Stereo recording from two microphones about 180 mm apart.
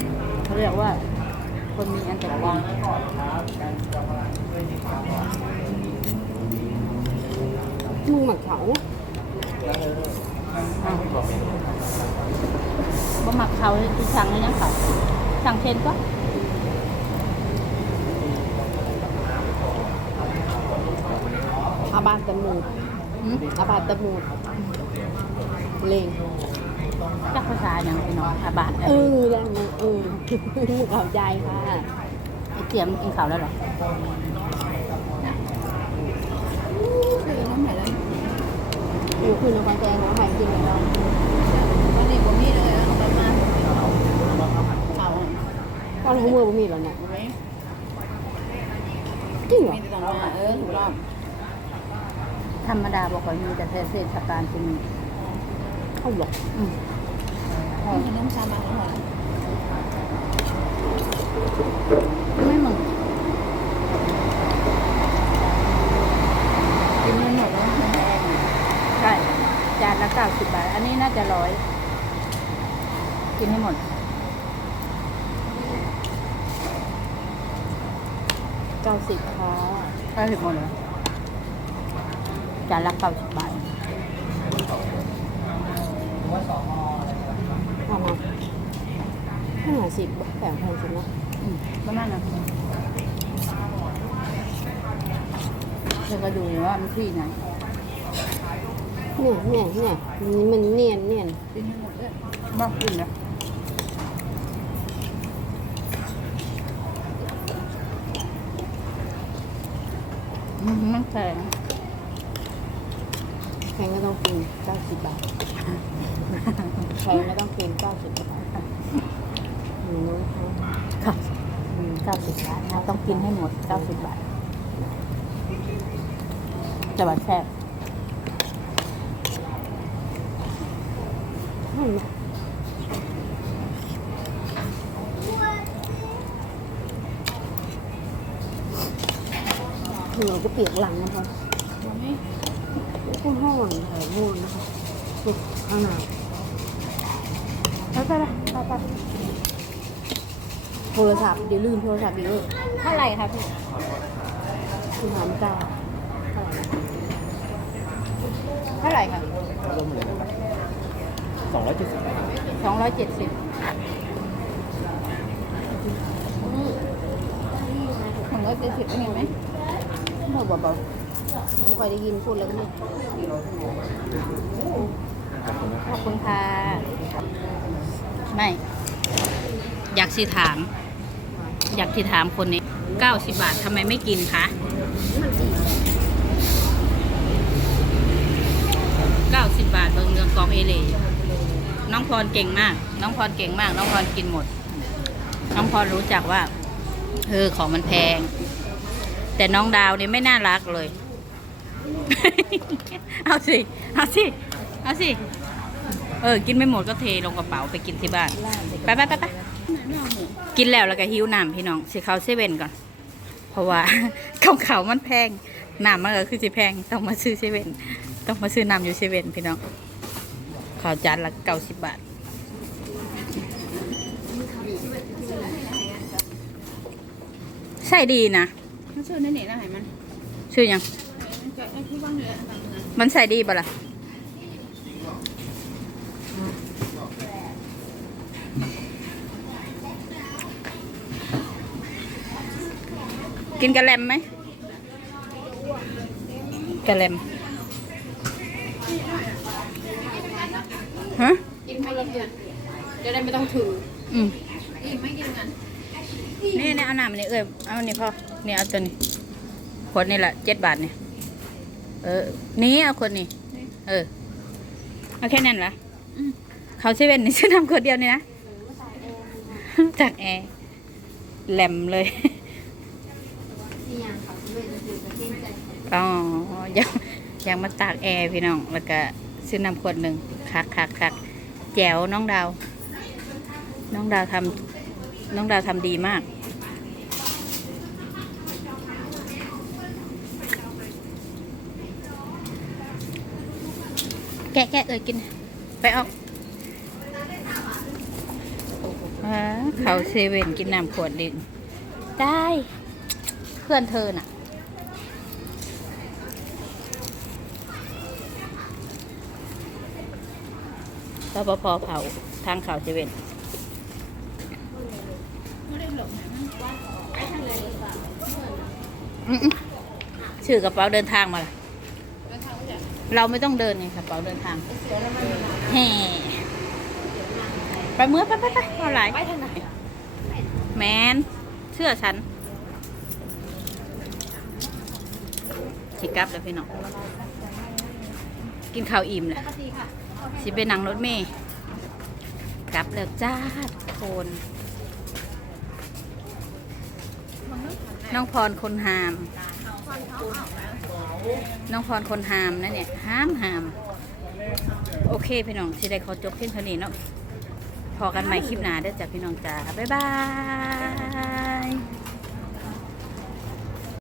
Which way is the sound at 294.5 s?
25° left (ahead or behind).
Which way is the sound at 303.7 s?
15° left (ahead or behind).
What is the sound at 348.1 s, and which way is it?
Speech, 15° left (ahead or behind).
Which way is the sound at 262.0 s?
15° left (ahead or behind).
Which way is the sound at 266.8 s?
25° left (ahead or behind).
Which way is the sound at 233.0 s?
10° left (ahead or behind).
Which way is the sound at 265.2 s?
30° left (ahead or behind).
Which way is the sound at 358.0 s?
10° left (ahead or behind).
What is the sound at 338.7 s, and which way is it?
A woman's voice, 5° left (ahead or behind).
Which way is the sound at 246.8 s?
30° left (ahead or behind).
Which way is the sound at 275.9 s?
15° left (ahead or behind).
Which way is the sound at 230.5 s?
10° left (ahead or behind).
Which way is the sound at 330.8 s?
10° left (ahead or behind).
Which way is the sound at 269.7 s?
Centre (ahead or behind).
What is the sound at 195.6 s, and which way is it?
Speech, 5° left (ahead or behind).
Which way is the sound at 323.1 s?
15° left (ahead or behind).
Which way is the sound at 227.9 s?
15° left (ahead or behind).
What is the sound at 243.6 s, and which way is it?
A woman's voice, 10° left (ahead or behind).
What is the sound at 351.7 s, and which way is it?
Speech, 15° left (ahead or behind).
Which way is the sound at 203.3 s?
15° left (ahead or behind).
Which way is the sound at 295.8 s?
15° left (ahead or behind).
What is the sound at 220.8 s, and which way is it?
A woman's voice, 25° left (ahead or behind).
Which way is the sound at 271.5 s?
10° right (ahead or behind).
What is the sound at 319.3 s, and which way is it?
A woman's voice, 15° left (ahead or behind).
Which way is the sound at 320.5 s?
15° left (ahead or behind).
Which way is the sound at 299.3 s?
10° left (ahead or behind).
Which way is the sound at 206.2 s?
10° left (ahead or behind).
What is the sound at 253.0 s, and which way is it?
A woman's voice, 25° right (ahead or behind).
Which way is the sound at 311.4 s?
10° left (ahead or behind).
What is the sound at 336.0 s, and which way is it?
A woman's voice, 5° left (ahead or behind).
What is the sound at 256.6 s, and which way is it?
Speech, 10° left (ahead or behind).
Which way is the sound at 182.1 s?
5° left (ahead or behind).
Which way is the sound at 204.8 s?
5° left (ahead or behind).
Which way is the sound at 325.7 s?
20° left (ahead or behind).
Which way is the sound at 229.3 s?
65° right (ahead or behind).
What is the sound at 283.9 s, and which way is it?
Speech, 10° left (ahead or behind).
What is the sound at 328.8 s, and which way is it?
A woman's voice, 5° left (ahead or behind).